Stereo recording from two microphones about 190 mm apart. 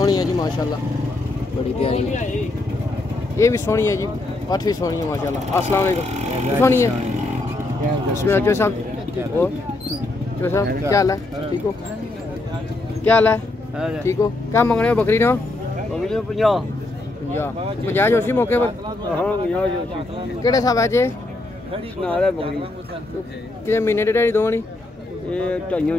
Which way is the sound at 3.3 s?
15° left (ahead or behind).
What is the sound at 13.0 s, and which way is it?
Speech, 10° left (ahead or behind).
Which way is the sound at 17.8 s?
10° left (ahead or behind).